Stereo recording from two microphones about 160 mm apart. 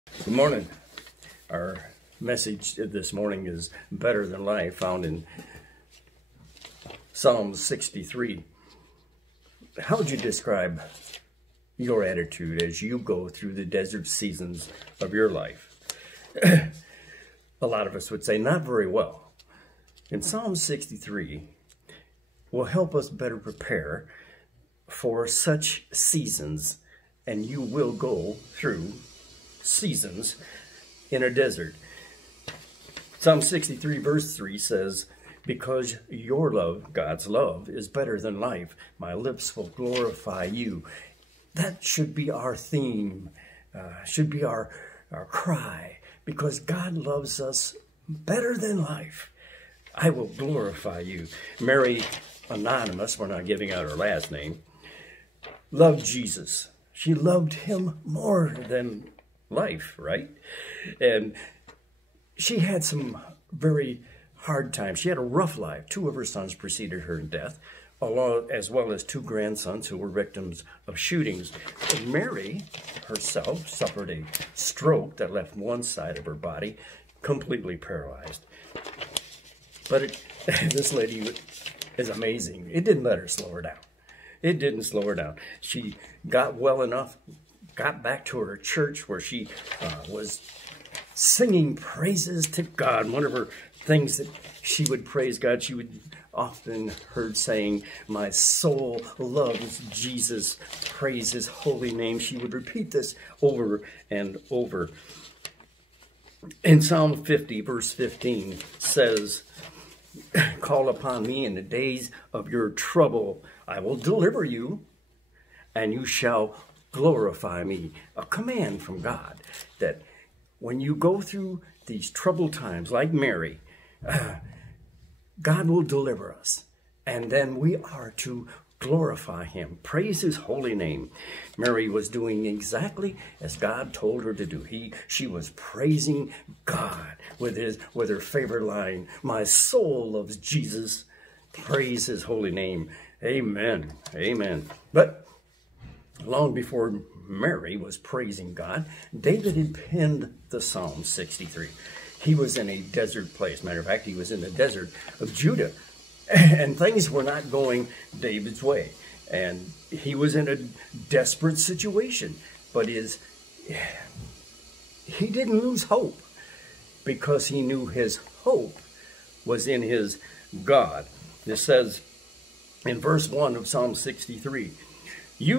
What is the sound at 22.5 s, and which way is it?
Speech, 15° right (ahead or behind).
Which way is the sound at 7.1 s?
15° right (ahead or behind).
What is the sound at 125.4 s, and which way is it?
Speech, 15° right (ahead or behind).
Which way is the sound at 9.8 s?
15° right (ahead or behind).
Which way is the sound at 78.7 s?
40° left (ahead or behind).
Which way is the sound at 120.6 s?
10° right (ahead or behind).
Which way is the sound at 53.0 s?
15° right (ahead or behind).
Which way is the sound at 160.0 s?
10° right (ahead or behind).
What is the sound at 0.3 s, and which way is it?
Speech, 15° right (ahead or behind).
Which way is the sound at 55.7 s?
15° right (ahead or behind).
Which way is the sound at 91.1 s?
15° right (ahead or behind).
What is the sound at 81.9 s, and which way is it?
Speech, 15° right (ahead or behind).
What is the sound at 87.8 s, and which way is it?
Speech, 15° right (ahead or behind).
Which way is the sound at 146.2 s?
15° right (ahead or behind).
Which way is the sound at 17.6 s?
15° right (ahead or behind).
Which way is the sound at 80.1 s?
40° left (ahead or behind).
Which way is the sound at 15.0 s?
10° right (ahead or behind).